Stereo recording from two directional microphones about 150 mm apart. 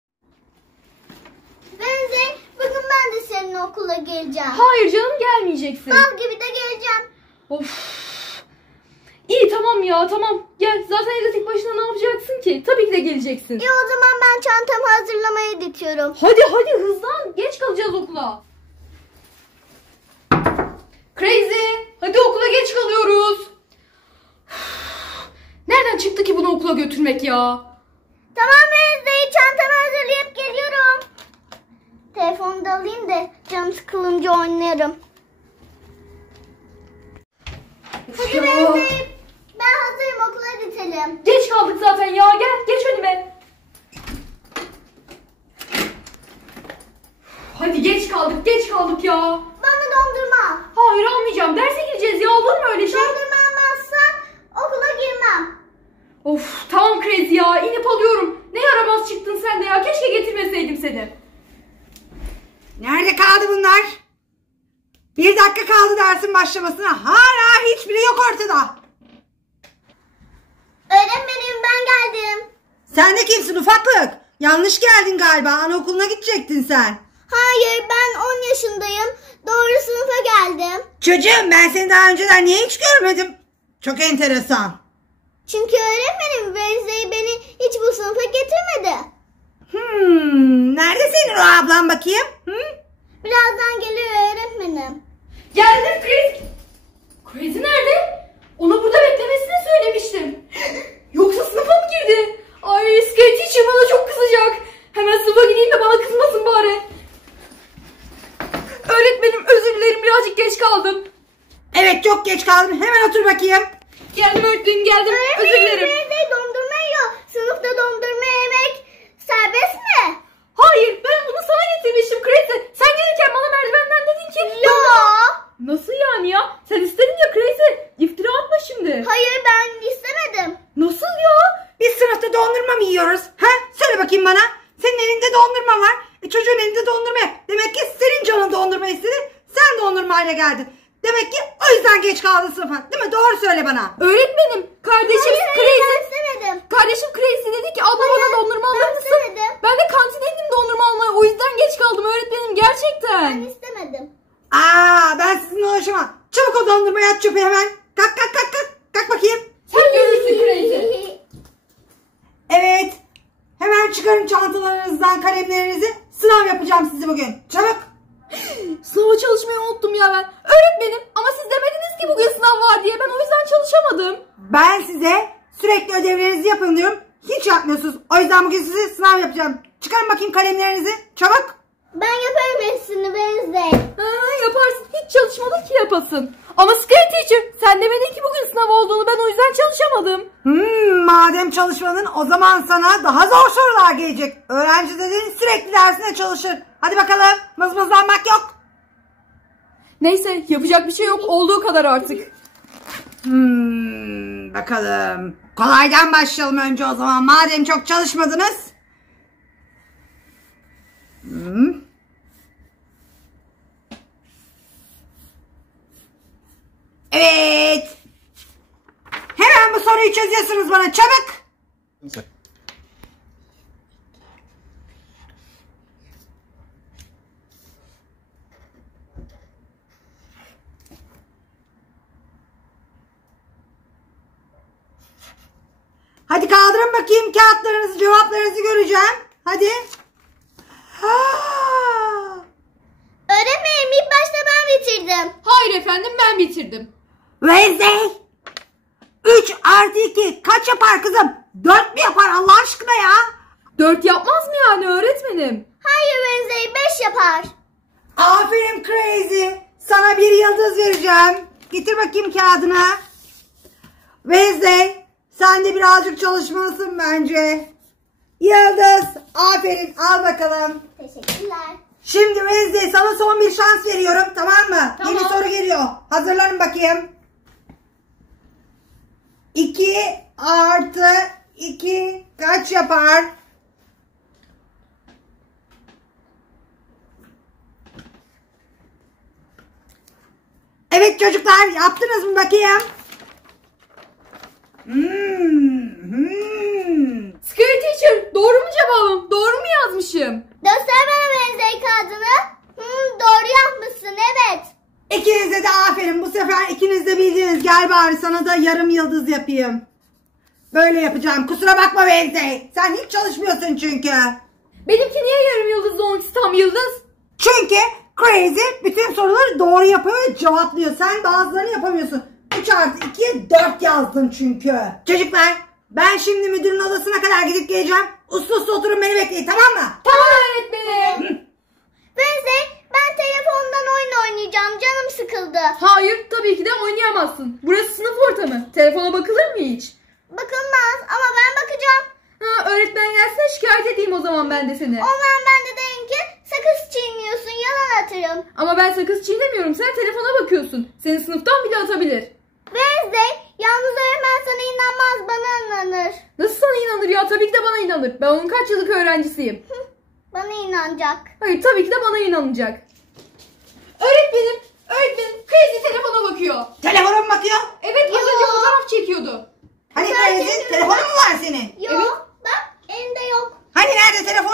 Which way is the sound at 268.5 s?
20° right (ahead or behind).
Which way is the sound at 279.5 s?
25° right (ahead or behind).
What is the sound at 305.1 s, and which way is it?
A woman's voice, centre (ahead or behind).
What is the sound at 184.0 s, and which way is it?
Speech, 20° right (ahead or behind).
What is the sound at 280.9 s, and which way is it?
A child's voice, 25° right (ahead or behind).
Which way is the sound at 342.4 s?
25° right (ahead or behind).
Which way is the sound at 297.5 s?
5° right (ahead or behind).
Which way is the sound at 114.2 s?
35° right (ahead or behind).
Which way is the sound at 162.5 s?
5° right (ahead or behind).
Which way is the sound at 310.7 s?
15° right (ahead or behind).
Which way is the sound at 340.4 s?
Centre (ahead or behind).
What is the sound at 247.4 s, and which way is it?
A woman's voice, 10° right (ahead or behind).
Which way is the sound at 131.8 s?
Centre (ahead or behind).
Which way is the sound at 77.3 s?
Centre (ahead or behind).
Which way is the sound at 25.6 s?
Centre (ahead or behind).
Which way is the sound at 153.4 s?
10° left (ahead or behind).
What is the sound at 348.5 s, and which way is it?
A woman's voice, 30° right (ahead or behind).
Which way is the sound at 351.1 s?
30° right (ahead or behind).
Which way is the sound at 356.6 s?
25° right (ahead or behind).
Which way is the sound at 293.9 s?
35° right (ahead or behind).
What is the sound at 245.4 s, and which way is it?
A woman's voice, 30° right (ahead or behind).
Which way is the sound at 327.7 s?
10° right (ahead or behind).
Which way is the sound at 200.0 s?
15° right (ahead or behind).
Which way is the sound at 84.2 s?
5° right (ahead or behind).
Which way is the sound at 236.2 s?
Centre (ahead or behind).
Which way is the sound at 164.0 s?
10° right (ahead or behind).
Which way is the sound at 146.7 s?
20° right (ahead or behind).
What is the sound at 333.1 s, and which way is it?
Child singing, 10° right (ahead or behind).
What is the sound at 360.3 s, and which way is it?
A child's voice, 10° left (ahead or behind).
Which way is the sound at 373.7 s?
15° left (ahead or behind).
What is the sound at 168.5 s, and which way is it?
Speech, 25° right (ahead or behind).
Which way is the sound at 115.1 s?
10° left (ahead or behind).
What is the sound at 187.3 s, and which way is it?
A woman's voice, 10° right (ahead or behind).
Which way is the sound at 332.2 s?
15° right (ahead or behind).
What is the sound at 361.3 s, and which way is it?
A woman's voice, 20° right (ahead or behind).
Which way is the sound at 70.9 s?
Centre (ahead or behind).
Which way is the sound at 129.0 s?
5° left (ahead or behind).